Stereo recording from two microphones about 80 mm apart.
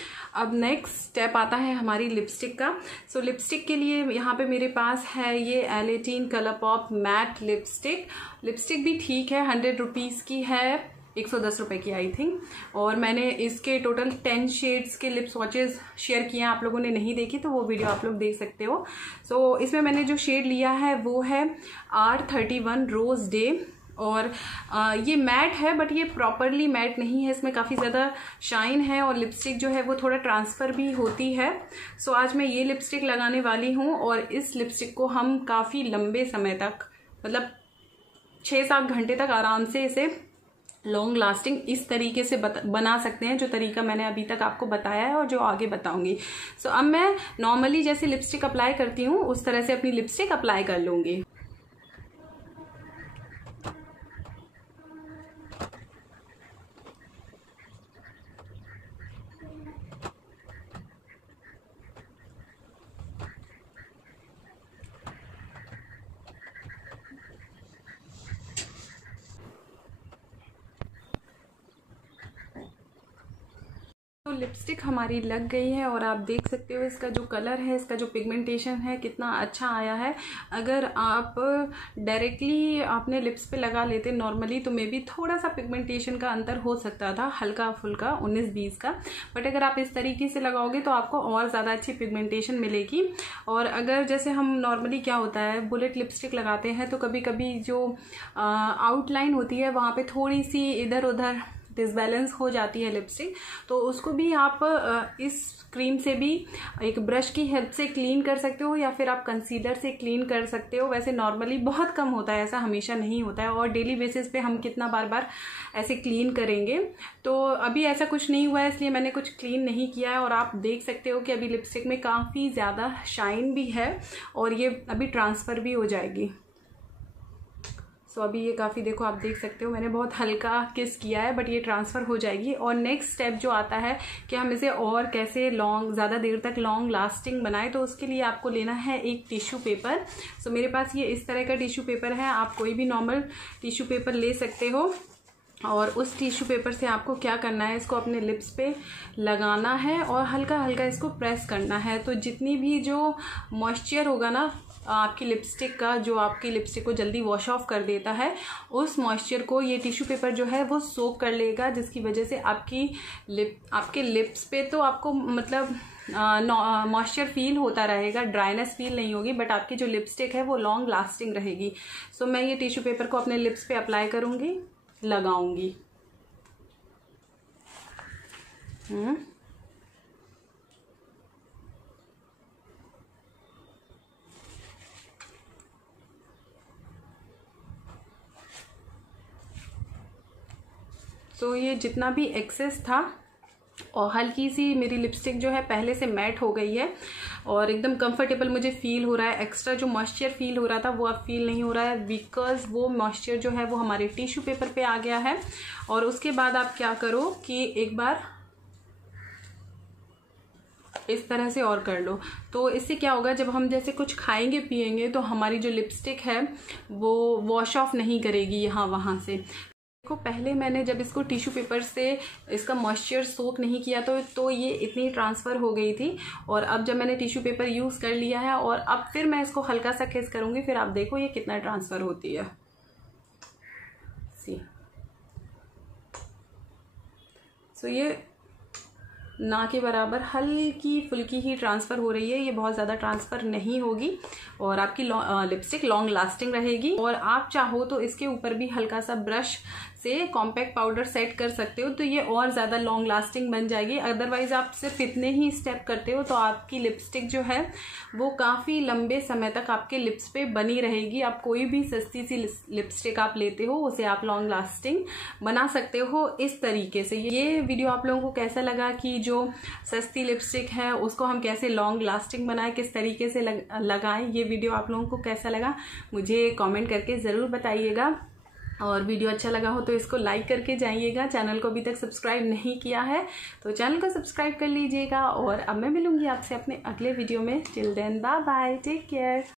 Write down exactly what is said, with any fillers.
अब next step आता है हमारी लिपस्टिक का। सो so, लिपस्टिक के लिए यहाँ पे मेरे पास है ये L eighteen colour pop matte lipstick. Lipstick भी ठीक है, हंड्रेड रुपीज़ की है, एक सौ दस रुपये की आई थिंक। और मैंने इसके टोटल टेन शेड्स के लिप स्वॉचेस शेयर किए हैं, आप लोगों ने नहीं देखी तो वो वीडियो आप लोग देख सकते हो। सो so, इसमें मैंने जो शेड लिया है वो है are thirty one rose day. और आ, ये मैट है बट ये प्रॉपरली मैट नहीं है, इसमें काफ़ी ज़्यादा शाइन है और लिपस्टिक जो है वो थोड़ा ट्रांसफ़र भी होती है। सो आज मैं ये लिपस्टिक लगाने वाली हूँ और इस लिपस्टिक को हम काफ़ी लंबे समय तक, मतलब छः सात घंटे तक आराम से इसे लॉन्ग लास्टिंग इस तरीके से बना सकते हैं, जो तरीका मैंने अभी तक आपको बताया है और जो आगे बताऊंगी। सो so, अब मैं नॉर्मली जैसे लिपस्टिक अप्लाई करती हूँ उस तरह से अपनी लिपस्टिक अप्लाई कर लूँगी। तो लिपस्टिक हमारी लग गई है और आप देख सकते हो इसका जो कलर है, इसका जो पिगमेंटेशन है कितना अच्छा आया है। अगर आप डायरेक्टली आपने लिप्स पे लगा लेते नॉर्मली तो मे बी थोड़ा सा पिगमेंटेशन का अंतर हो सकता था, हल्का फुल्का उन्नीस बीस का, बट अगर आप इस तरीके से लगाओगे तो आपको और ज़्यादा अच्छी पिगमेंटेशन मिलेगी। और अगर जैसे हम नॉर्मली क्या होता है बुलेट लिपस्टिक लगाते हैं तो कभी कभी जो आउटलाइन होती है वहाँ पर थोड़ी सी इधर उधर डिसबैलेंस हो जाती है लिपस्टिक, तो उसको भी आप इस क्रीम से भी एक ब्रश की हेल्प से क्लीन कर सकते हो या फिर आप कंसीलर से क्लीन कर सकते हो। वैसे नॉर्मली बहुत कम होता है, ऐसा हमेशा नहीं होता है और डेली बेसिस पे हम कितना बार बार ऐसे क्लीन करेंगे। तो अभी ऐसा कुछ नहीं हुआ है इसलिए मैंने कुछ क्लीन नहीं किया है और आप देख सकते हो कि अभी लिपस्टिक में काफ़ी ज़्यादा शाइन भी है और ये अभी ट्रांसफ़र भी हो जाएगी। सो so, अभी ये काफ़ी देखो आप देख सकते हो मैंने बहुत हल्का किस किया है बट ये ट्रांसफ़र हो जाएगी। और नेक्स्ट स्टेप जो आता है कि हम इसे और कैसे लॉन्ग ज़्यादा देर तक लॉन्ग लास्टिंग बनाए, तो उसके लिए आपको लेना है एक टिश्यू पेपर। सो so, मेरे पास ये इस तरह का टिश्यू पेपर है, आप कोई भी नॉर्मल टिश्यू पेपर ले सकते हो। और उस टिश्यू पेपर से आपको क्या करना है, इसको अपने लिप्स पे लगाना है और हल्का हल्का इसको प्रेस करना है। तो जितनी भी जो मॉइस्चर होगा ना आपकी लिपस्टिक का, जो आपकी लिपस्टिक को जल्दी वॉश ऑफ कर देता है, उस मॉइस्चर को ये टिश्यू पेपर जो है वो सोक कर लेगा, जिसकी वजह से आपकी लिप आपके लिप्स पे तो आपको मतलब मॉइस्चर फील होता रहेगा, ड्राइनेस फील नहीं होगी, बट आपकी जो लिपस्टिक है वो लॉन्ग लास्टिंग रहेगी। सो मैं ये टिश्यू पेपर को अपने लिप्स पे अप्लाई करूँगी, लगाऊंगी। हम्म तो ये जितना भी एक्सेस था और हल्की सी मेरी लिपस्टिक जो है पहले से मैट हो गई है और एकदम कंफर्टेबल मुझे फील हो रहा है। एक्स्ट्रा जो मॉइस्चर फील हो रहा था वो अब फील नहीं हो रहा है, बिकॉज़ वो मॉइस्चर जो है वो हमारे टिश्यू पेपर पे आ गया है। और उसके बाद आप क्या करो कि एक बार इस तरह से और कर लो, तो इससे क्या होगा जब हम जैसे कुछ खाएंगे पिएंगे तो हमारी जो लिपस्टिक है वो वॉश ऑफ नहीं करेगी यहाँ वहाँ से। देखो पहले मैंने जब इसको टिश्यू पेपर से इसका मॉइस्चर सोक नहीं किया तो तो ये इतनी ट्रांसफ़र हो गई थी, और अब जब मैंने टिश्यू पेपर यूज़ कर लिया है और अब फिर मैं इसको हल्का सा किस करूँगी, फिर आप देखो ये कितना ट्रांसफ़र होती है। सी सो so, ये ना के बराबर हल्की फुल्की ही ट्रांसफ़र हो रही है, ये बहुत ज़्यादा ट्रांसफ़र नहीं होगी और आपकी लिपस्टिक लॉन्ग लास्टिंग रहेगी। और आप चाहो तो इसके ऊपर भी हल्का सा ब्रश से कॉम्पैक्ट पाउडर सेट कर सकते हो, तो ये और ज़्यादा लॉन्ग लास्टिंग बन जाएगी। अदरवाइज़ आप सिर्फ इतने ही स्टेप करते हो तो आपकी लिपस्टिक जो है वो काफ़ी लंबे समय तक आपके लिप्स पे बनी रहेगी। आप कोई भी सस्ती सी लिपस्टिक आप लेते हो उसे आप लॉन्ग लास्टिंग बना सकते हो इस तरीके से। ये वीडियो आप लोगों को कैसा लगा कि जो सस्ती लिपस्टिक है उसको हम कैसे लॉन्ग लास्टिंग बनाएं, किस तरीके से लग, लगाएं, ये वीडियो आप लोगों को कैसा लगा मुझे कमेंट करके ज़रूर बताइएगा। और वीडियो अच्छा लगा हो तो इसको लाइक करके जाइएगा। चैनल को अभी तक सब्सक्राइब नहीं किया है तो चैनल को सब्सक्राइब कर लीजिएगा। और अब मैं मिलूंगी आपसे अपने अगले वीडियो में। Till then bye bye, take care.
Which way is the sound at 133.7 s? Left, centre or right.
Centre.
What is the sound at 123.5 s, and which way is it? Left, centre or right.
A woman's voice, centre.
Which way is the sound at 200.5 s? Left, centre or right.
Right.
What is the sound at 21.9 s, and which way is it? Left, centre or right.
Speech, right.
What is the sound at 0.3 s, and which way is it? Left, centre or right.
A woman's voice, centre.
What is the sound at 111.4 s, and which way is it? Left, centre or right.
A woman's voice, centre.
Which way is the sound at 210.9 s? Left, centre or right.
Centre.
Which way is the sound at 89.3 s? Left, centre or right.
Centre.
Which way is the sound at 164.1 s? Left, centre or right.
Centre.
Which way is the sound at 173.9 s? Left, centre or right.
Centre.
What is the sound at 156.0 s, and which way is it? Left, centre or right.
Speech, centre.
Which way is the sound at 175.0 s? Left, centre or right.
Centre.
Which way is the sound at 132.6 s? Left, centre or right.
Centre.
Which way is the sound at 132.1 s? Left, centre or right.
Centre.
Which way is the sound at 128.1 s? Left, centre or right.
Centre.